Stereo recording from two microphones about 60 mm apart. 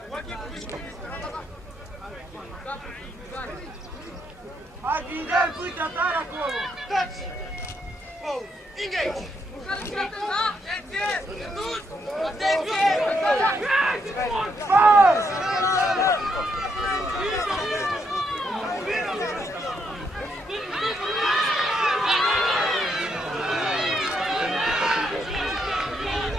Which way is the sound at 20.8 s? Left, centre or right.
Centre.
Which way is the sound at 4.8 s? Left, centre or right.
Right.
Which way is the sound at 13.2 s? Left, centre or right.
Centre.